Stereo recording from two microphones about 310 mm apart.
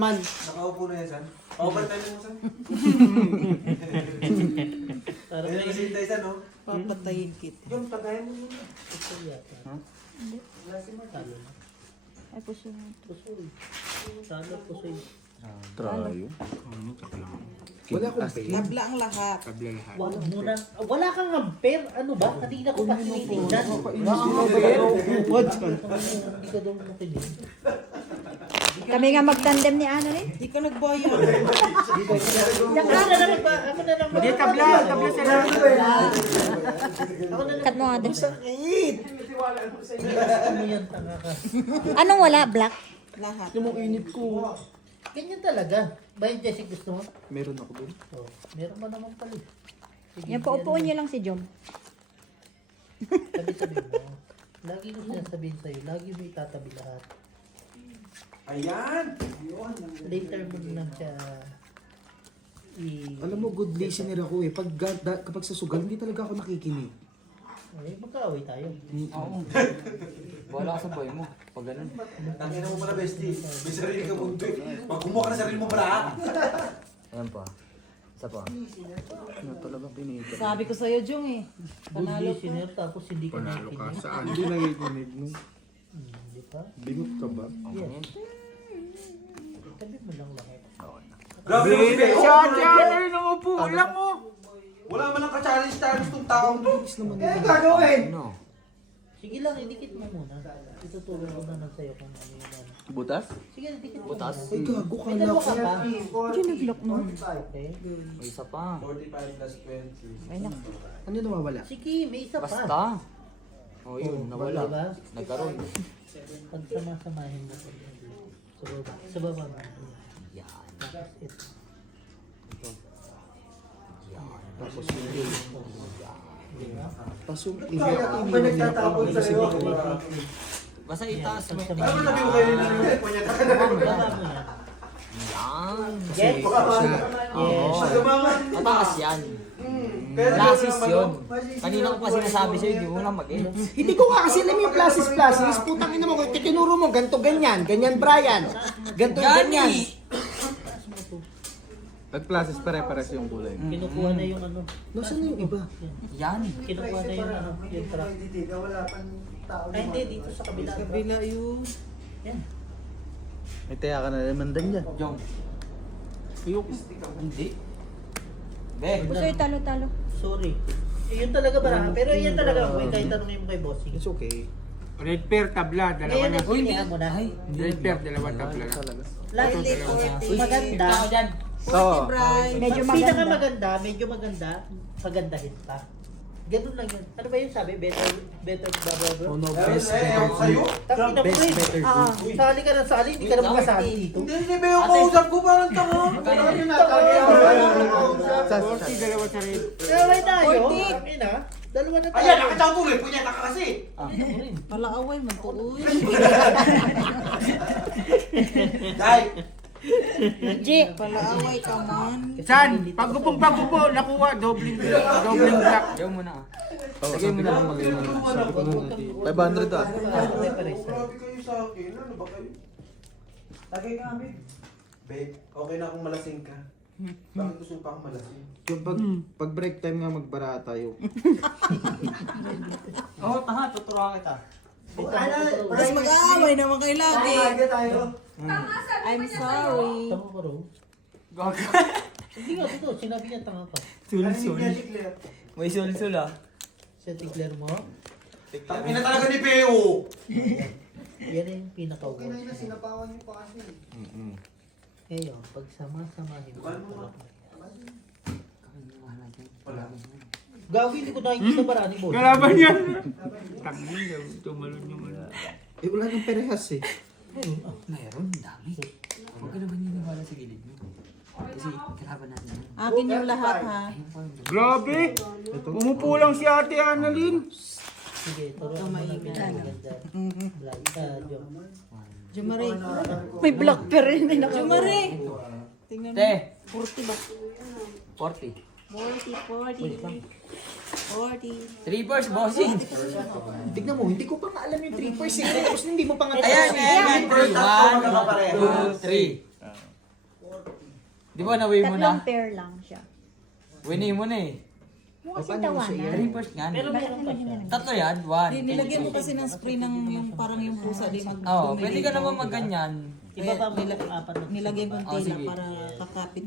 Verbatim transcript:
Man. Nakaupo na yan, San. Overtime mo, San. Ayun kasi tayo, San, no? Papatayin kita. Yung pagayan mo muna. Ito yata. Ha? Hindi. Wala si Martalo. Ay, puso mo. Puso. Talo, puso. Trayo. Wala akong pay. Tabla ang lahat. Tabla lahat. Wala, muna. Wala kang ampere. Ano ba? Kanina ko pa tinitingnan. Wala kang ampere. Hindi ka daw makinig. Kami nga magtandem ni ano eh. Hindi ka nagboyo. Hindi, tabla. Tabla sila. Cut mo nga din. Anong wala? Black? Lahat. Yung mong init ko. Ganyan talaga. Bayan Jessic, gusto mo? Meron ako doon. Oh, meron ba naman pala? Sige, yan pa, upuin niyo lang si Jom. Tabi-tabi mo. Lagi ko sinasabihin sa'yo, lagi mo itatabi lahat. Ayan! Later mo lang siya i... Alam mo, good listener ako eh. Pag, da, kapag sa sugal, hindi talaga ako nakikinig. Ay, magkaaway tayo. Oo. Wala ka sa boy mo. Pag ganun. Tangina mo pala, bestie. May sarili ka mundo eh. Pag kumuha ka na sarili mo pala. Ayan pa. Isa pa. Ano talaga pinito? Sabi ko sa'yo, Jung eh. Panalo ka. Tapos hindi ka nakikinig. Panalo ka. Saan? Hindi nakikinig mo. Hindi pa? Bingot ka ba? Yes. Tabi mo lang lahat. Grabe mo si Beo. Siya, siya. Ay, namupo. Wala mo. Wala man lang ka-challenge-challenge itong taong to. Eh, gagawin! Sige lang, idikit mo muna. Itutulong ko na lang sa'yo kung ano yun. Butas? Sige, idikit mo. Butas? Ay, gago ka lang. Hindi nag-lock mo. Okay. May isa pa. forty-five plus twenty. Ay, naku. Ano nawawala? Sige, may isa pa. Basta. O yun, nawala. Nagkaroon. Pag sama-samahin mo. Sa baba. Sa baba mo. Yan. That's it. Tapos hindi. Tapos yung iba nagtatapon sa iyo. Basta itaas mo. Ano sabi mo kayo nila yung punya ka na? Yan. Get? Yes. Mataas yan. Plasis yun. Kanina ko pa sinasabi sa'yo, hindi mo lang mag-end. Hindi ko nga kasi alam yung plasis plasis. Putang ina mo, tinuro mo, ganto ganyan. Ganyan Brian. Ganto ganyan. Nag-plasis pare-pares yung kulay. Kinukuha na yung ano. Nasaan yung iba? Yan. Kinukuha na yung ano. Yung truck. Ay hindi, dito sa kabila. Sa kabila yun. Yan. May taya ka na lamandan dyan. Diyan. Yung stick ako. Hindi. Be. Sorry, talo-talo. Sorry. Eh, yun talaga baraha. Pero yan talaga ako. Kahit tanongin mo kay bossing. It's okay. Red pair, tabla. Dalawa na. Uy, hindi mo na. Red pair, dalawa tabla na. Lightly forty. Maganda. forty, Bri. Medyo maganda. Pinaka maganda, medyo maganda. Pagandahin pa. Ganun lang yun. Ano ba yun sabi? Better, better, blah, blah, blah. Oh no, best, better. Sa'yo? Best, better. Sali ka ng sali, hindi ka na makasali dito. Hindi, hindi ba yung kausap ko? Parang tanga. Parang yun na. forty, dalawa sa red. Dalaway tayo. Kami na. Dalawa na tayo. Ayan, nakita ko tuloy. Punyata ka kasi. Palaaway man to. Uy. Dahil. G, palaaway ka man. San, pagupong pagupo, nakuha, dobling dobling black. Diyan mo na. Oh, sige mo na mag-i mo. five hundred ah. Grabe kayo sa akin. Ano ba kayo? Lagay ka kami. Babe, okay na akong malasing ka. Bakit gusto mo pa akong malasing? Yung pag, pag break time nga magbara tayo. Oo, oh, taha, tuturuan kita. Tapos mag-aaway naman kayo lagi. I'm sorry. Tama ka ro? Gaga. Hindi nga ito, sinabi niya tanga ka. Sul-sul. May sul-sul ah. Sa tigler mo? Tangin na talaga ni Peo. Yan yung pinaka-work. Okay na yun, sinapawan niyo pa kasi. Ngayon, pag sama-samahin mo. Wala. Gawi, hindi ko nakikita barani mo. Kalaban yan. Tangin, tumalon yung wala. Eh, wala nang perehas eh. Meron, oh, meron, dami. Huwag ka naman niniwala sa gilid mo. Kasi kalaban natin. Akin yung lahat ha. Grabe! Umupo lang si Ate Annalyn. Sige, turo mo na maganda. Jumare. May black pa rin. Jumare. Tingnan mo. forty ba? forty. forty, forty. forty. three pairs, bossing. Tignan mo, hindi ko pa nga alam yung three pairs eh. Tapos hindi mo pa nga alam. Ayan, ayan. one, two, three. Di ba na-weigh mo na? Tatlong pair lang siya. Winnie mo na eh. Mo kasi tawanan. three pairs nga. Tatlo yan, one. Nilagyan mo kasi ng spray ng yung parang yung pusa. Oo, pwede ka naman mag-ganyan. Iba pa may apat. Nilagyan mo ng tela para kakapit.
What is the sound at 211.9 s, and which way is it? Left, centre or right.
Speech, centre.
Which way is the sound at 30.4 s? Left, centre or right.
Centre.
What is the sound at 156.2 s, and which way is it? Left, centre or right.
A woman's voice, centre.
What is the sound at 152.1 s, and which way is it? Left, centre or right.
A woman's voice, centre.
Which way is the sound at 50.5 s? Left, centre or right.
Right.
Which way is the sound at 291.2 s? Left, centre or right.
Centre.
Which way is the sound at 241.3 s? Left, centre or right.
Centre.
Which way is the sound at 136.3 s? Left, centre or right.
Centre.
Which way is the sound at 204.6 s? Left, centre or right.
Centre.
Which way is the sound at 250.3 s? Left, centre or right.
Left.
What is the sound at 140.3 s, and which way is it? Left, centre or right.
A woman's voice, centre.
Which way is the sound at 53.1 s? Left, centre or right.
Centre.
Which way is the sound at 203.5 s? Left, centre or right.
Centre.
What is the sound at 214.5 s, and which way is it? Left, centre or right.
Speech, left.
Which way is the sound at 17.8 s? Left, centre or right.
Centre.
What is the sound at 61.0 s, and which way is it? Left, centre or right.
A woman's voice, right.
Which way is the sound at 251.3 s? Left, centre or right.
Centre.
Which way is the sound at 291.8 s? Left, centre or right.
Centre.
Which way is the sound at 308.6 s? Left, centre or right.
Centre.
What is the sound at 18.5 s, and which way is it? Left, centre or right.
Speech, centre.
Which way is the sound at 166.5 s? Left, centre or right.
Centre.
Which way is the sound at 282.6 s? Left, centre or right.
Centre.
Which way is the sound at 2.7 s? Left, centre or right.
Centre.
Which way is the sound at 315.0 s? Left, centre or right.
Centre.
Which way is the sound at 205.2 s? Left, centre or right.
Centre.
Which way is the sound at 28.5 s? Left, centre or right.
Centre.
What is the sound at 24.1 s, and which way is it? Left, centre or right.
Speech, centre.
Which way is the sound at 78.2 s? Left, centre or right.
Centre.